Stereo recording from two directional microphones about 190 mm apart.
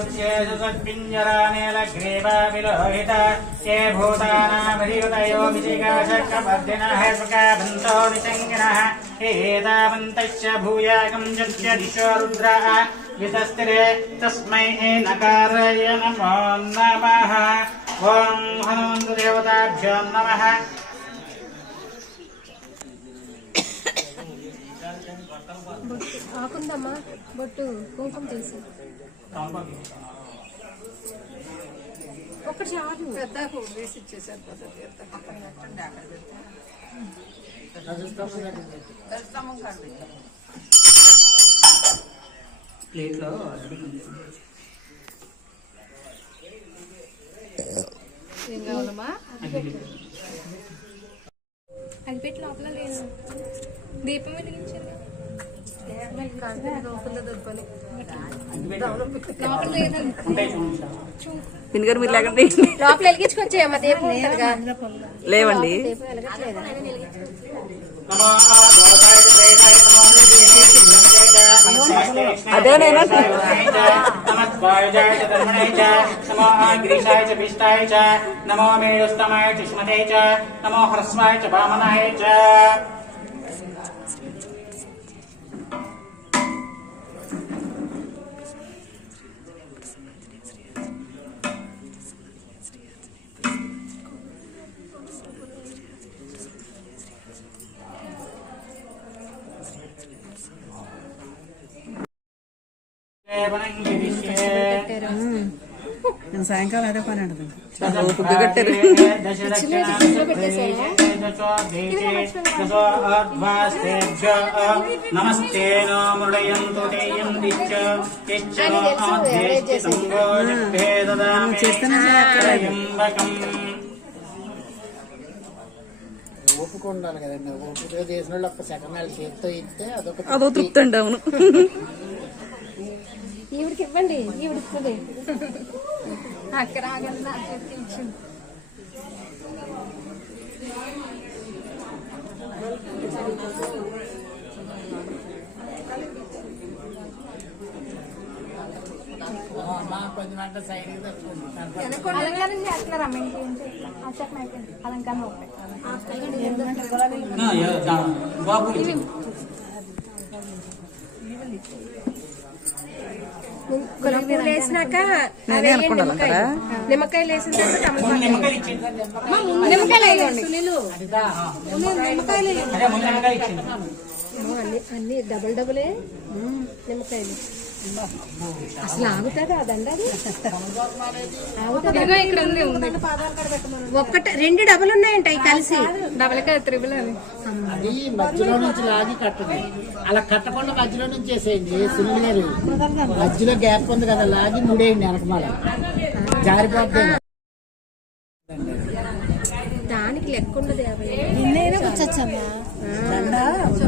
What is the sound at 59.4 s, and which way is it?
A man's voice, 50° right (ahead or behind).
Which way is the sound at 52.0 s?
50° right (ahead or behind).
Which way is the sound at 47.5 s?
20° right (ahead or behind).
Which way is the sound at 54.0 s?
50° right (ahead or behind).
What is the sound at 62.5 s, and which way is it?
A woman's voice, centre (ahead or behind).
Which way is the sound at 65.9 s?
5° right (ahead or behind).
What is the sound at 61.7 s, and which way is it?
A man's voice, 10° left (ahead or behind).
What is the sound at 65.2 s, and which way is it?
A man's voice, 15° left (ahead or behind).